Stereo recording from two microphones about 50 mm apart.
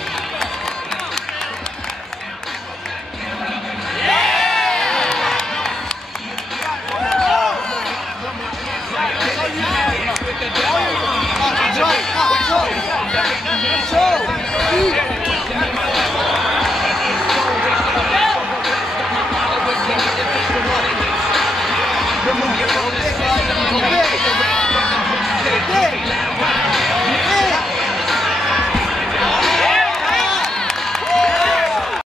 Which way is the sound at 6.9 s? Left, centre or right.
Centre.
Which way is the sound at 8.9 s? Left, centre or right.
Centre.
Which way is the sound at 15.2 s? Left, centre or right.
Centre.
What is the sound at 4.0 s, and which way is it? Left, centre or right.
Crowd, centre.